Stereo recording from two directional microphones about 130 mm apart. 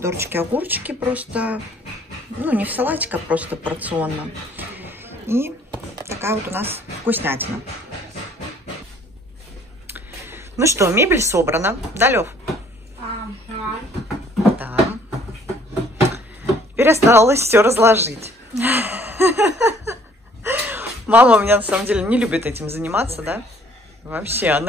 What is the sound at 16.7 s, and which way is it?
A man's voice, 20° right (ahead or behind).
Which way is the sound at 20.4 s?
15° right (ahead or behind).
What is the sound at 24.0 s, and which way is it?
A man's voice, 15° right (ahead or behind).